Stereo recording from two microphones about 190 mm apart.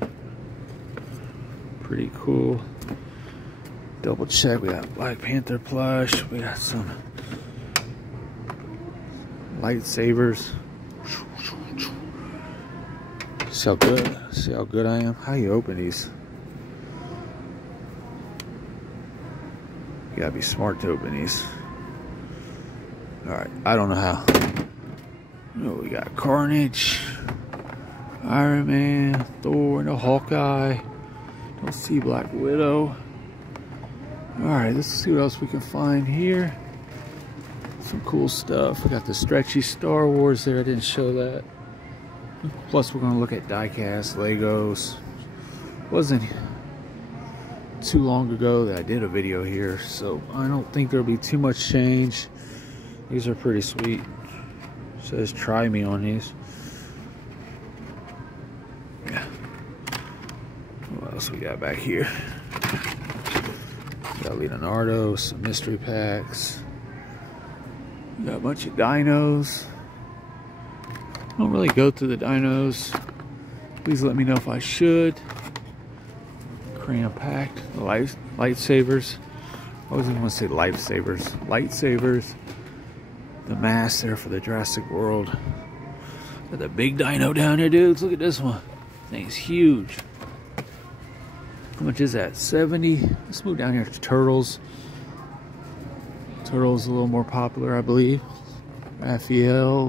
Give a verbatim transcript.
Pretty cool. Double check. We got Black Panther plush. We got some lightsabers. See how good. See how good I am. How do you open these? You gotta be smart to open these. Alright, I don't know how. Oh, we got Carnage, Iron Man, Thor, no Hawkeye. Don't see Black Widow. Alright, let's see what else we can find here. Some cool stuff. We got the stretchy Star Wars there. I didn't show that. Plus, we're going to look at die-cast Legos. Wasn't too long ago that I did a video here, so I don't think there'll be too much change. These are pretty sweet. It says try me on these. Yeah. What else we got back here? We got Leonardo, some mystery packs. We got a bunch of dinos. I don't really go through the dinos. Please let me know if I should. Crayon packed. Light, lightsabers. I always want to say lifesavers. Lightsabers. The mask there for the Jurassic World. Got the big dino down here, dudes. Look at this one. Thing's huge. How much is that? seventy. Let's move down here to Turtles. Turtles a little more popular, I believe. Raphael.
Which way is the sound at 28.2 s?
5° left (ahead or behind).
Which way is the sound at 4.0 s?
20° left (ahead or behind).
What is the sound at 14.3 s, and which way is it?
Speech, 25° left (ahead or behind).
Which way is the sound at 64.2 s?
15° left (ahead or behind).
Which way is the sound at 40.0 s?
20° left (ahead or behind).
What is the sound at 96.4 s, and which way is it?
Speech, 25° left (ahead or behind).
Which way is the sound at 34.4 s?
10° left (ahead or behind).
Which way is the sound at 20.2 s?
15° left (ahead or behind).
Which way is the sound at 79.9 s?
15° left (ahead or behind).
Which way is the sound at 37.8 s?
25° left (ahead or behind).